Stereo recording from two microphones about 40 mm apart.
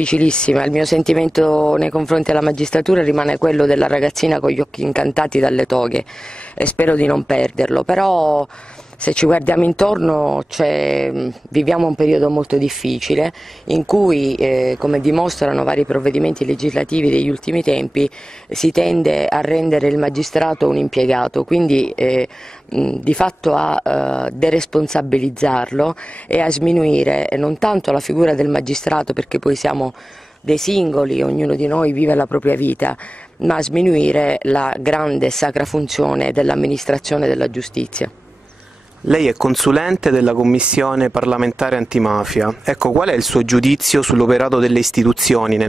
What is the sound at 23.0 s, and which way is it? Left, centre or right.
Speech, left.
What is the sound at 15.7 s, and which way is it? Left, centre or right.
Speech, left.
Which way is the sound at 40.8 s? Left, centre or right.
Centre.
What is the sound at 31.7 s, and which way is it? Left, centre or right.
Speech, left.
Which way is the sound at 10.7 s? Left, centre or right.
Centre.